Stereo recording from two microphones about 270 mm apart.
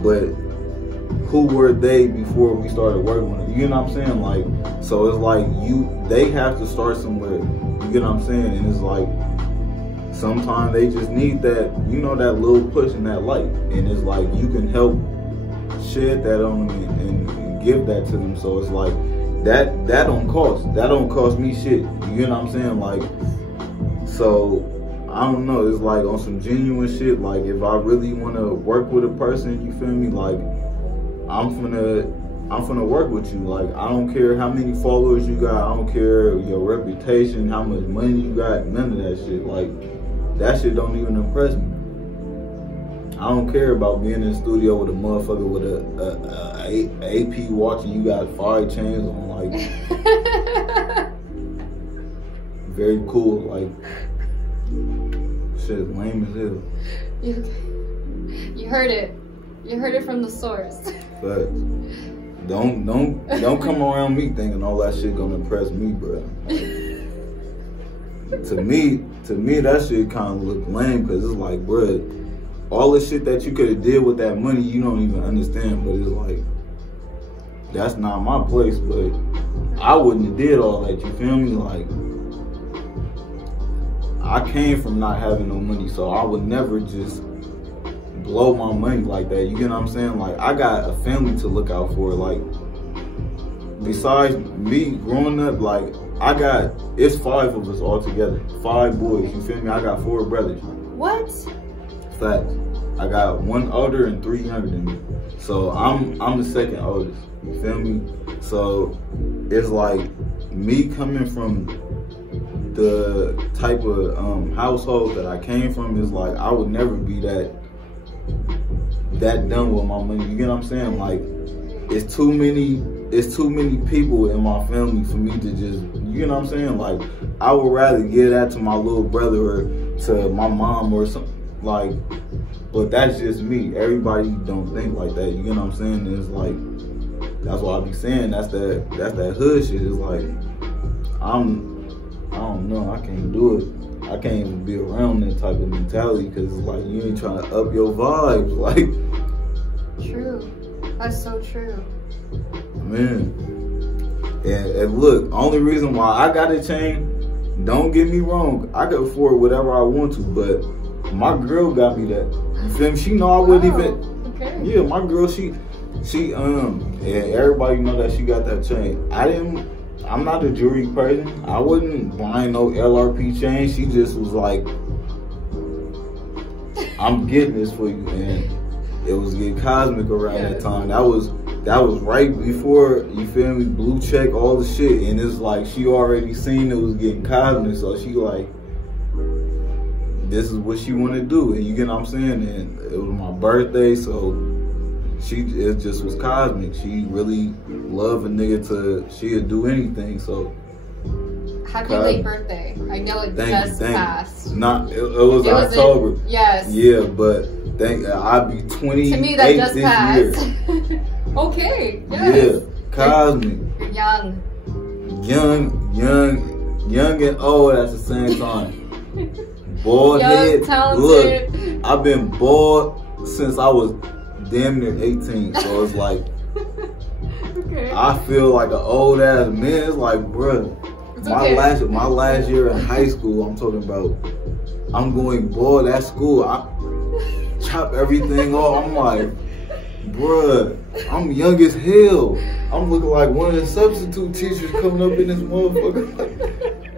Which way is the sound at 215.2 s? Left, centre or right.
Centre.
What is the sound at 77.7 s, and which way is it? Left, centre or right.
A man's voice, centre.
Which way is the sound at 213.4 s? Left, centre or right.
Centre.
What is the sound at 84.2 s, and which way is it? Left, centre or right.
A man's voice, centre.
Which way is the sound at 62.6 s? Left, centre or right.
Centre.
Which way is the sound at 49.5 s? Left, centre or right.
Centre.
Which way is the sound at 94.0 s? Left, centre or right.
Centre.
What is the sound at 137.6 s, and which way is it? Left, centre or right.
A man's voice, centre.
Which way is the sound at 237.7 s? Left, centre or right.
Centre.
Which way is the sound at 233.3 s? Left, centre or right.
Left.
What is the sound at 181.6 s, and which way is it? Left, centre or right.
A man's voice, centre.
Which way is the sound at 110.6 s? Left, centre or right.
Centre.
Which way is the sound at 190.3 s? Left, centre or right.
Centre.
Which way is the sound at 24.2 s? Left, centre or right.
Centre.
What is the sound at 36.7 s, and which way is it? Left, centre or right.
A man's voice, centre.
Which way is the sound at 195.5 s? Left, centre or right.
Centre.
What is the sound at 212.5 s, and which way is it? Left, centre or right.
A man's voice, centre.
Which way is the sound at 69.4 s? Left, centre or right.
Centre.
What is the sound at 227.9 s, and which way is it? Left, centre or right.
A man's voice, centre.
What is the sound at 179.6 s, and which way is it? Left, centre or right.
Speech, centre.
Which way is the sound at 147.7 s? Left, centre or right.
Centre.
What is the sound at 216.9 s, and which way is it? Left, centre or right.
Speech, centre.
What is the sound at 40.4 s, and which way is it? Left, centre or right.
A man's voice, centre.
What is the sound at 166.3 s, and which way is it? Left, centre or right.
A man's voice, centre.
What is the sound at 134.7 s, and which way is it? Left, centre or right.
A man's voice, centre.